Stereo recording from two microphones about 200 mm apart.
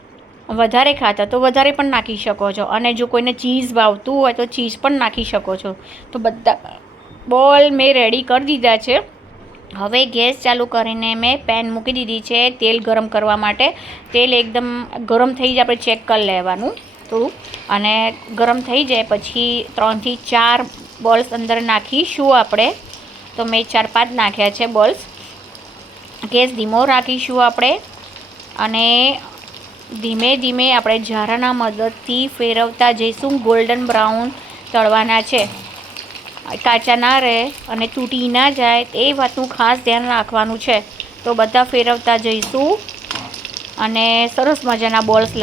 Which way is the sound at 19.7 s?
Centre (ahead or behind).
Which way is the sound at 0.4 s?
5° right (ahead or behind).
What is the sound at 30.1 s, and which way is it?
Speech, centre (ahead or behind).